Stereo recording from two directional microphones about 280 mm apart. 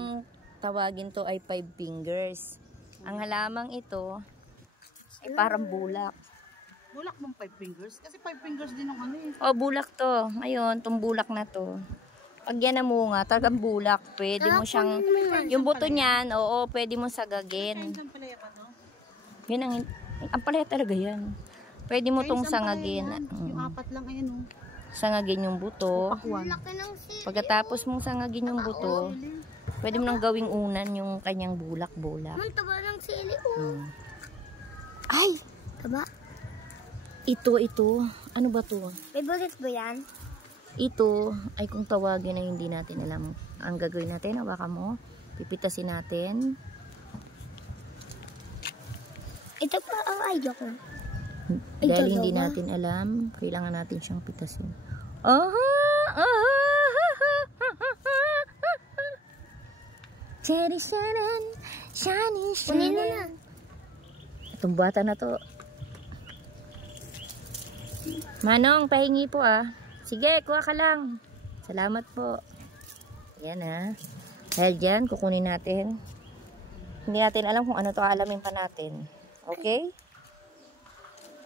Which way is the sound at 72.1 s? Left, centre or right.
Right.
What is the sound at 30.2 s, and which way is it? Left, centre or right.
Speech, centre.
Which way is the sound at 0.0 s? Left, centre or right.
Centre.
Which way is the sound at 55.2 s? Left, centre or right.
Centre.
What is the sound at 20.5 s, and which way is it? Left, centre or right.
A woman's voice, centre.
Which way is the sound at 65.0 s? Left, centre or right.
Centre.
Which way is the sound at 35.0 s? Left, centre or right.
Centre.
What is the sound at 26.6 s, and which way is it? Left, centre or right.
A child's voice, centre.